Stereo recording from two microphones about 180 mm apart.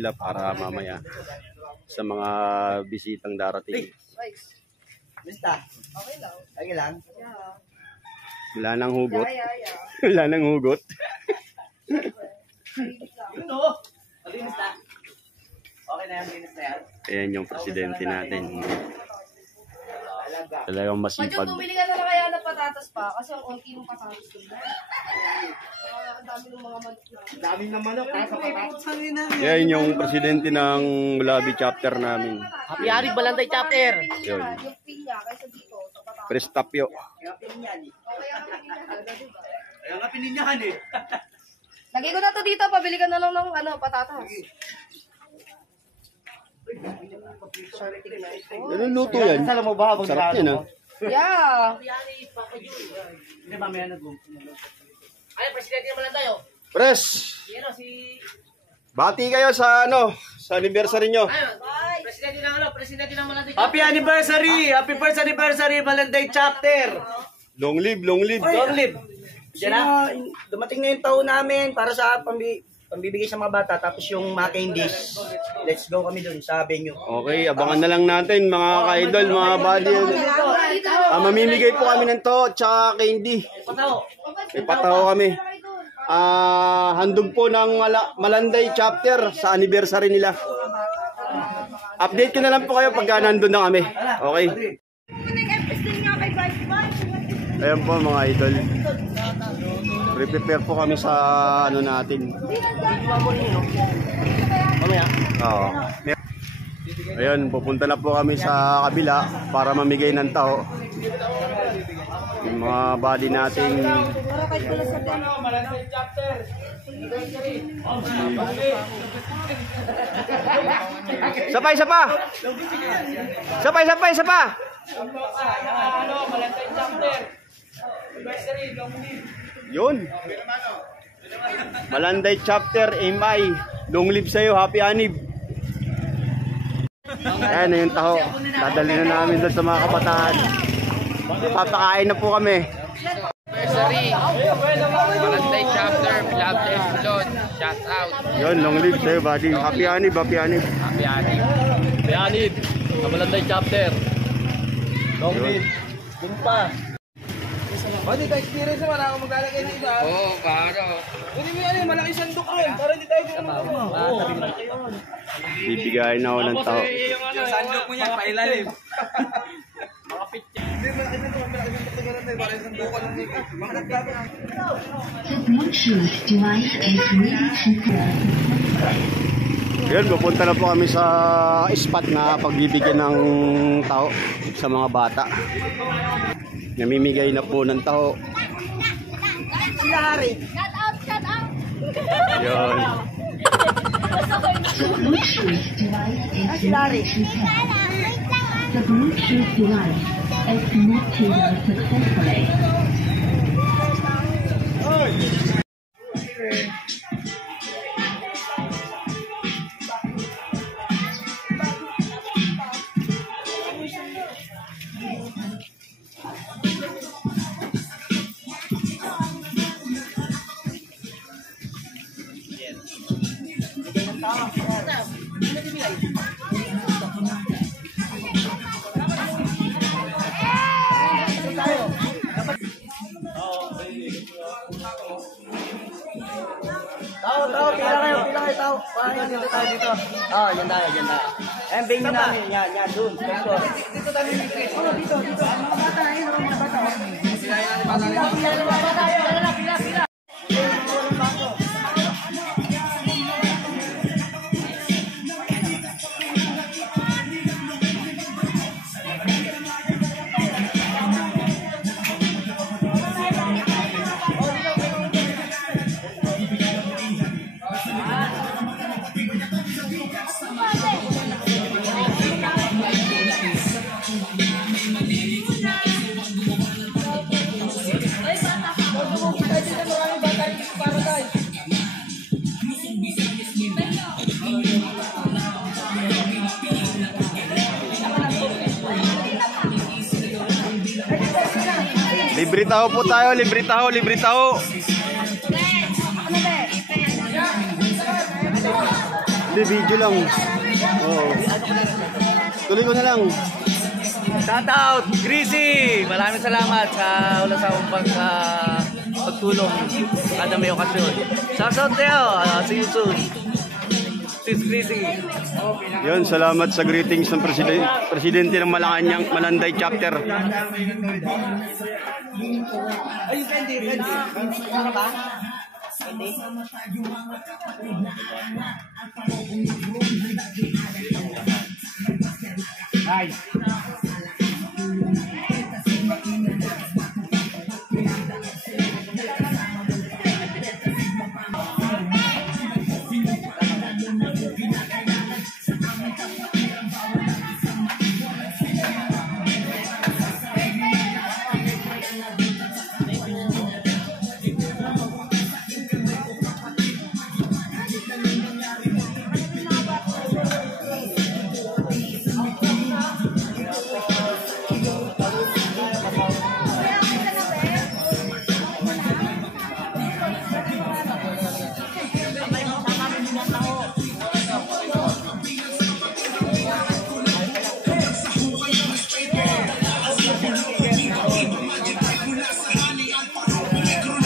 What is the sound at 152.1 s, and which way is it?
Speech, 5° right (ahead or behind).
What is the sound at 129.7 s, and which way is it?
Speech, 5° right (ahead or behind).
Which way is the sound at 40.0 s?
65° right (ahead or behind).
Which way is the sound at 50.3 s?
30° right (ahead or behind).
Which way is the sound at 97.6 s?
15° right (ahead or behind).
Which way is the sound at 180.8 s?
25° right (ahead or behind).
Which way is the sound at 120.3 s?
55° right (ahead or behind).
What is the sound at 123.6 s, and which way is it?
Speech, 5° right (ahead or behind).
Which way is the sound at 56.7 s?
25° right (ahead or behind).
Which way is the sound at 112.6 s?
15° right (ahead or behind).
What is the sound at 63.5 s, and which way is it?
Speech, centre (ahead or behind).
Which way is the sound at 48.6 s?
25° right (ahead or behind).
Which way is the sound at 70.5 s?
25° left (ahead or behind).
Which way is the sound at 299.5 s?
15° right (ahead or behind).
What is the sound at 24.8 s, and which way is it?
Chicken, 30° right (ahead or behind).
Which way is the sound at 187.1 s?
25° right (ahead or behind).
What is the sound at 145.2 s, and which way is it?
Speech, 5° right (ahead or behind).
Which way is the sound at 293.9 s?
5° left (ahead or behind).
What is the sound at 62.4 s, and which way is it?
Speech, 70° right (ahead or behind).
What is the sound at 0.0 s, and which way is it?
Speech, 10° right (ahead or behind).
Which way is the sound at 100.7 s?
25° right (ahead or behind).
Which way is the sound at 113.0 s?
15° right (ahead or behind).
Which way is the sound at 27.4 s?
50° right (ahead or behind).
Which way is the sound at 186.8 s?
10° right (ahead or behind).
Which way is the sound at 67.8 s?
Centre (ahead or behind).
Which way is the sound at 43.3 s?
10° right (ahead or behind).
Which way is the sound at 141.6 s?
10° right (ahead or behind).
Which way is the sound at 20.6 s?
20° right (ahead or behind).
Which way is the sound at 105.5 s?
10° right (ahead or behind).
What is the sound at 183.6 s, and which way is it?
A man's voice, 35° right (ahead or behind).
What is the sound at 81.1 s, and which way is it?
Speech, 15° right (ahead or behind).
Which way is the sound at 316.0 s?
10° right (ahead or behind).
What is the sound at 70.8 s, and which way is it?
Speech, 5° left (ahead or behind).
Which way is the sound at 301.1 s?
30° right (ahead or behind).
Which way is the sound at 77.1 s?
5° right (ahead or behind).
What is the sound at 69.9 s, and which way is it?
Speech, 45° left (ahead or behind).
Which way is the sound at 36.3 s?
10° right (ahead or behind).